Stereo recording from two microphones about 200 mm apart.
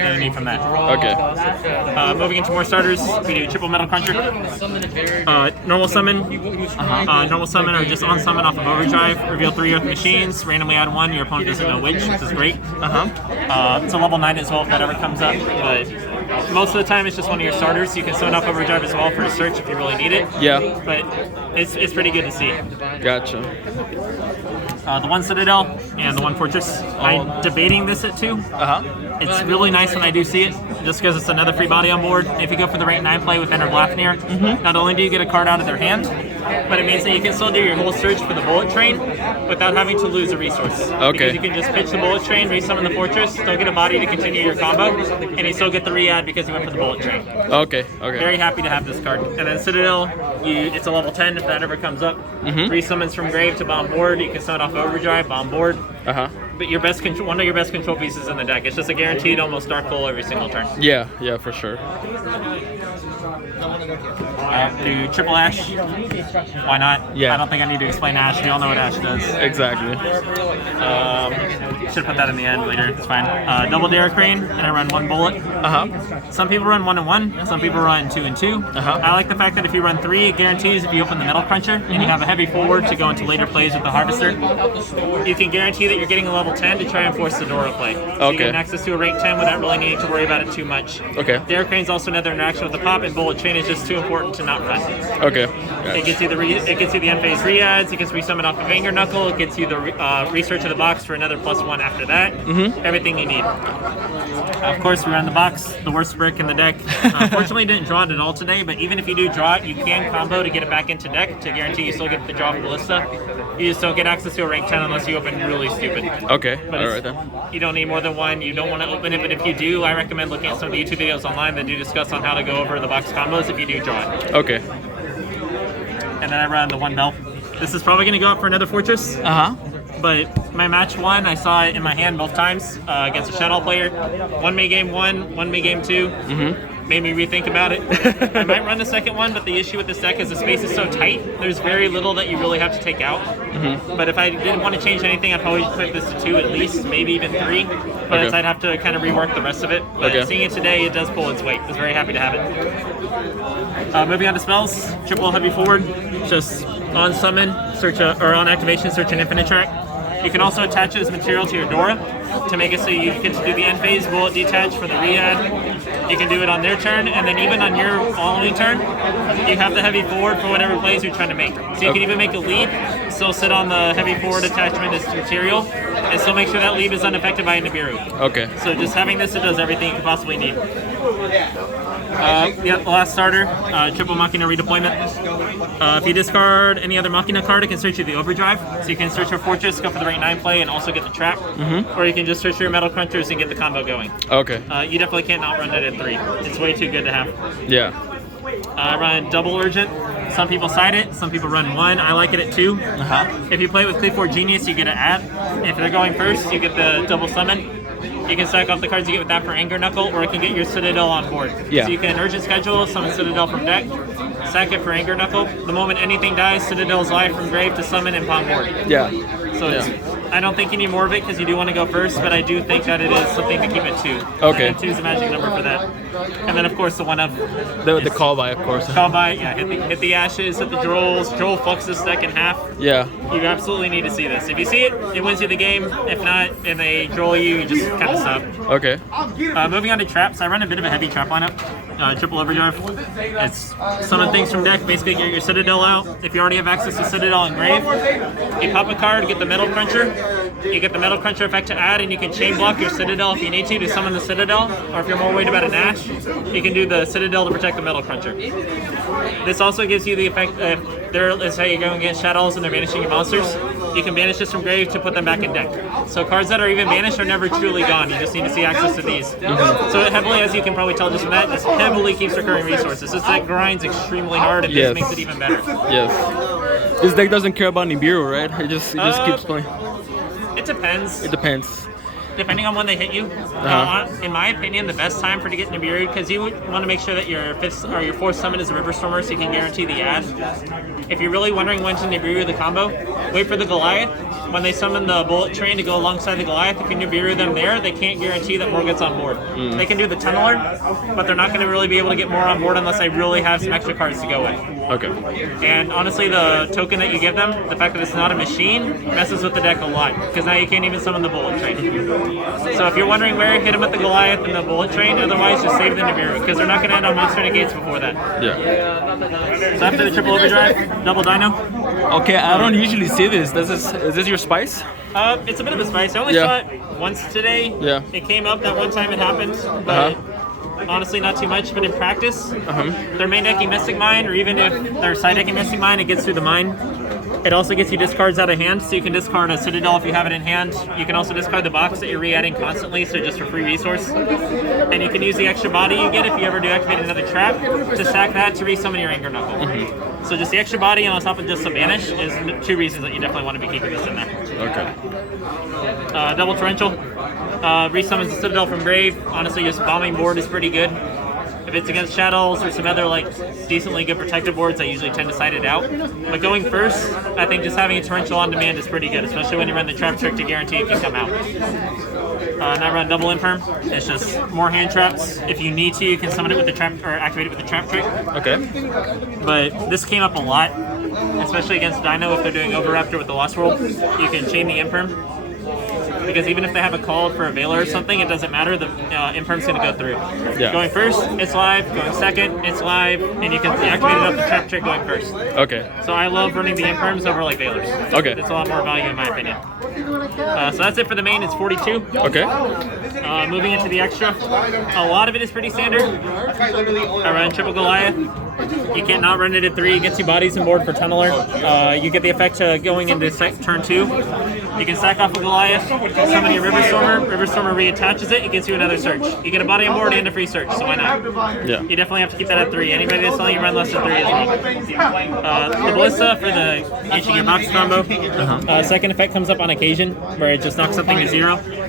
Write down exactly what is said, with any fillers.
Need from that. Okay. Uh, moving into more starters, we do triple metal cruncher. Uh, normal summon. Uh-huh. Uh, normal summon or just on summon off of overdrive. Reveal three earth machines. Randomly add one. Your opponent doesn't know which, which is great. Uh-huh. Uh, it's a level nine as well if that ever comes up. But most of the time it's just one of your starters. You can summon off overdrive as well for a search if you really need it. Yeah. But it's it's pretty good to see. Gotcha. Uh, the one Citadel and the one Fortress. Oh. I'm debating this at two. Uh-huh. It's really nice when I do see it, just because it's another free body on board. If you go for the rank nine play with Enter Blathnir, mm-hmm. not only do you get a card out of their hand, but it means that you can still do your whole search for the bullet train without having to lose a resource. Okay. Because you can just pitch the bullet train, resummon the Fortress, still get a body to continue your combo, and you still get the re-add because you went for the bullet train. Okay, okay. Very happy to have this card. And then Citadel, you, it's a level ten if that ever comes up. Mm-hmm. Three summons from grave to bomb board. You can summon off overdrive, bomb board. Uh-huh. But your best control, one of your best control pieces in the deck. It's just a guaranteed almost Dark Pull every single turn. Yeah, yeah, for sure. Uh, do triple Ash. Why not? Yeah. I don't think I need to explain Ash. We all know what Ash does. Exactly. Um, should put that in the end later. It's fine. Uh, double Derek Crane, and I run one bullet. Uh-huh. Some people run one and one. Some people run two and two. Uh-huh. I like the fact that if you run three, it guarantees if you open the Metal Cruncher mm-hmm. and you have a heavy forward to go into later plays with the Harvester, you can guarantee that you're getting a level ten to try and force the Dora play. So okay. you get access to a rank ten without really needing to worry about it too much. Okay. Derek Crane's also another interaction with the pop, and Bullet Train is just too important to not run. Okay. Gotcha. It gets you the re it gets you the end phase re-adds. It gets resummon off of Anger Knuckle. It gets you the re uh, research of the box for another plus one after that. Mm-hmm. Everything you need. Of course, we run the box, the worst brick in the deck. Unfortunately, didn't draw it at all today. But even if you do draw it, you can combo to get it back into deck to guarantee you still get the draw from Ballista. You just don't get access to a rank ten unless you open really stupid. Okay. But all right then. You don't need more than one. You don't want to open it, but if you do, I recommend looking at some of the YouTube videos online that do discuss on how to go over the box combos if you do draw it. Okay. And then I run the one Bell. This is probably going to go up for another Fortress. Uh-huh. But my match one, I saw it in my hand both times uh, against a Shadow player. One May game one, one May game two. Mm-hmm. Made me rethink about it. I might run the second one, but the issue with this deck is the space is so tight. There's very little that you really have to take out. Mm-hmm. But if I didn't want to change anything, I'd probably put this to two at least, maybe even three. But okay. I'd have to kind of rework the rest of it. But okay. seeing it today, it does pull its weight. I was very happy to have it. Uh, moving on to spells, triple heavy forward. Just on summon, search a, or on activation, search an infinite track. You can also attach it as material to your Dora to make it so you get to do the end phase, bullet detach for the re-add. You can do it on their turn, and then even on your following turn, you have the heavy forward for whatever plays you're trying to make. So you okay. can even make a leap, still sit on the heavy forward attachment as material, and still make sure that leap is unaffected by a Nibiru. Okay. So just having this, it does everything you could possibly need. Uh, yeah, the last starter, uh, triple Machina redeployment. Uh, if you discard any other Machina card, it can search you the overdrive. So you can search your Fortress, go for the rank nine play, and also get the trap. Mm-hmm. Or you can just search your Metal Crunchers and get the combo going. Okay. Uh, you definitely can't outrun it at three. It's way too good to have. Yeah. Uh, I run double Urgent. Some people side it, some people run one. I like it at two. Uh-huh. If you play with Clayford Genius, you get an add. If they're going first, you get the double summon. You can stack off the cards you get with that for Anger Knuckle, or it can get your Citadel on board. Yeah. So you can Urgent Schedule, summon Citadel from deck, sack it for Anger Knuckle. The moment anything dies, Citadel's live from grave to summon and palm board. Yeah. So it's, yeah. I don't think you need more of it because you do want to go first, but I do think that it is something to keep at two. Okay. And two is a magic number for that. And then, of course, the one of... The, the call by, of course. Call by, yeah. Hit the, hit the ashes, hit the Drolls. Droll fucks this deck in half. Yeah. You absolutely need to see this. If you see it, it wins you the game. If not, and they Droll you, you just kind of sub. Okay. Uh, moving on to traps. I run a bit of a heavy trap lineup. Uh, triple Overdrive. It's some of the things from deck. Basically, get your Citadel out. If you already have access to Citadel and Grave, you pop a card, get the Metal Cruncher. You get the Metal Cruncher effect to add, and you can chain block your Citadel if you need to to summon the Citadel. Or if you're more worried about an Ash, you can do the Citadel to protect the Metal Cruncher. This also gives you the effect if uh, they're, let's say you're going against Shadows and they're banishing your monsters, you can banish this from Grave to put them back in deck. So cards that are even banished are never truly gone. You just need to see access to these. Mm-hmm. So heavily, as you can probably tell just from that, this heavily keeps recurring resources. This deck grinds extremely hard, and yes. This makes it even better. Yes. This deck doesn't care about Nibiru, right? It just, it just uh, keeps playing. It depends. It depends. Depending on when they hit you. Uh-huh. Uh, in my opinion, the best time for to get Nibiru, because you want to make sure that your fifth or your fourth summon is a Riverstormer, so you can guarantee the ad. If you're really wondering when to Nibiru the combo, wait for the Goliath. When they summon the Bullet Train to go alongside the Goliath, if you Nibiru them there, they can't guarantee that more gets on board. Mm. They can do the Tunneler, but they're not going to really be able to get more on board unless they really have some extra cards to go with. Okay. And honestly, the token that you give them, the fact that it's not a machine, messes with the deck a lot, because now you can't even summon the Bullet Train. So if you're wondering where, hit them with the Goliath and the Bullet Train, otherwise just save the Nibiru, because they're not going to end on monster negates before that. Yeah. So after the triple Overdrive, double Dino. Okay, I don't usually see this. This is, is this your spice? Uh, it's a bit of a spice. I only yeah. saw it once today. Yeah. It came up that one time it happened, but uh-huh. honestly not too much. But in practice, uh-huh. they're main decking Mystic Mine, or even if they're side decking Mystic Mine, it gets through the mine. It also gets you discards out of hand, so you can discard a Citadel if you have it in hand. You can also discard the box that you're re-adding constantly, so just for free resource. And you can use the extra body you get if you ever do activate another trap to stack that to re-summon your Anger Knuckle. Mm-hmm. So just the extra body and on top of just the banish is two reasons that you definitely want to be keeping this in there. Okay. Uh, double Torrential. Uh, re-summons the Citadel from Grave. Honestly, just bombing board is pretty good. If it's against Shadows or some other like decently good protected boards, I usually tend to side it out. But going first, I think just having a Torrential on demand is pretty good, especially when you run the trap trick to guarantee it can come out. Uh, and I run double Infirm. It's just more hand traps. If you need to, you can summon it with the trap or activate it with the trap trick. Okay. But this came up a lot, especially against Dino if they're doing Overraptor with the Lost World. You can chain the Infirm. Because even if they have a call for a Veiler or something, it doesn't matter. The uh, Infirm's going to go through. Yeah. Going first, it's live. Going second, it's live. And you can activate it up the trap trick going first. Okay. So I love running the Infirms over like Veilers. Okay. It's a lot more value in my opinion. Uh, so that's it for the main. It's forty-two. Okay. Uh, moving into the extra. A lot of it is pretty standard. I run triple Goliath. You can't not run it at three. It gets you bodies and board for Tunneler. Uh, you get the effect uh, going into turn two. You can sack off a Goliath, summon your Riverstormer. Riverstormer reattaches it. It gets you another search. You get a body on board and a free search, so why not? Yeah. You definitely have to keep that at three. Anybody that's telling you run less than three is wrong. Uh, the Ballista for the Ancient Gear Box combo. Uh-huh. Uh, second effect comes up on occasion, where it just knocks something to zero.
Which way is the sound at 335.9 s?
15° left (ahead or behind).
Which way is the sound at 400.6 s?
5° left (ahead or behind).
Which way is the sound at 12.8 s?
10° left (ahead or behind).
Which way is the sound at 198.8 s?
5° left (ahead or behind).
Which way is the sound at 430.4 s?
15° left (ahead or behind).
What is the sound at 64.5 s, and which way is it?
Speech, 15° left (ahead or behind).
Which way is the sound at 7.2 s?
10° left (ahead or behind).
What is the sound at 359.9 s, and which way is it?
Speech, 5° left (ahead or behind).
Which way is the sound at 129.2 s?
5° left (ahead or behind).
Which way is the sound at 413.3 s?
10° left (ahead or behind).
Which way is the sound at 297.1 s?
Centre (ahead or behind).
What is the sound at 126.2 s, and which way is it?
Speech, 10° left (ahead or behind).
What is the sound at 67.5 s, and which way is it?
Speech, 15° left (ahead or behind).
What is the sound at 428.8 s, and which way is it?
Speech, 60° left (ahead or behind).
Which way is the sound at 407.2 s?
5° left (ahead or behind).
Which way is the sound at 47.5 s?
Centre (ahead or behind).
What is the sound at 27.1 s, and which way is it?
A man's voice, 15° left (ahead or behind).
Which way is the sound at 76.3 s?
15° left (ahead or behind).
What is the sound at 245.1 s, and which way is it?
A man's voice, 15° left (ahead or behind).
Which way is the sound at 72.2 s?
10° left (ahead or behind).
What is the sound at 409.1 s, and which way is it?
Speech, 10° left (ahead or behind).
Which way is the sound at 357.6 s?
Centre (ahead or behind).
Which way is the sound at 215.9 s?
Centre (ahead or behind).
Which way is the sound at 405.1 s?
5° left (ahead or behind).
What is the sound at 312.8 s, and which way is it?
A man's voice, 10° left (ahead or behind).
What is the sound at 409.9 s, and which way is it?
Speech, 80° left.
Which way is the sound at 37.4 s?
5° left (ahead or behind).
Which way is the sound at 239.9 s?
10° left (ahead or behind).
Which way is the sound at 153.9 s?
5° left (ahead or behind).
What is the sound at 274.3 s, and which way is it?
Speech, 5° left (ahead or behind).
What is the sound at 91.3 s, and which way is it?
Speech, 5° left (ahead or behind).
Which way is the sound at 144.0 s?
5° left (ahead or behind).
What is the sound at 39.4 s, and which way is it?
A man's voice, 10° left (ahead or behind).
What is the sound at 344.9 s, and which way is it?
Speech, 5° left (ahead or behind).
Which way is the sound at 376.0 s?
5° left (ahead or behind).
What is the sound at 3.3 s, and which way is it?
Speech, 10° left (ahead or behind).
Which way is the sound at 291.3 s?
Centre (ahead or behind).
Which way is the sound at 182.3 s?
10° left (ahead or behind).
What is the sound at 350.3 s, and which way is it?
Speech, centre (ahead or behind).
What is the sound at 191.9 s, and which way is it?
Speech, 5° left (ahead or behind).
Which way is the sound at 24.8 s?
10° left (ahead or behind).